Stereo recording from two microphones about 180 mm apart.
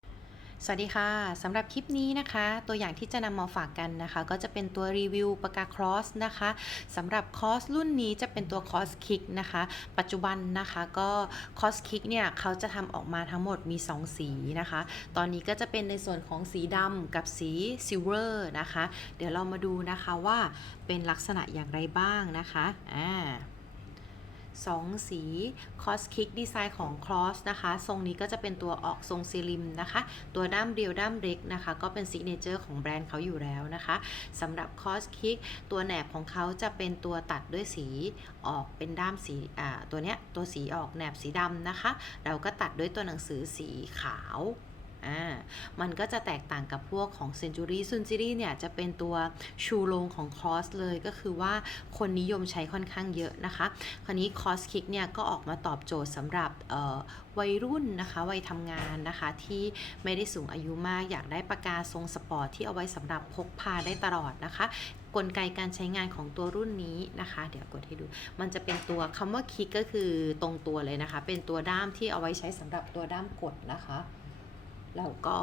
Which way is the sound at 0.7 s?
5° left (ahead or behind).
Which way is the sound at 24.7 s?
10° left (ahead or behind).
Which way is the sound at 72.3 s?
20° left (ahead or behind).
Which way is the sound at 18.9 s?
5° left (ahead or behind).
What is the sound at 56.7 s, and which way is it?
Speech, centre (ahead or behind).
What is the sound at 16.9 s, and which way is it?
A woman's voice, centre (ahead or behind).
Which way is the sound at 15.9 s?
25° left (ahead or behind).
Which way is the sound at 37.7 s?
5° left (ahead or behind).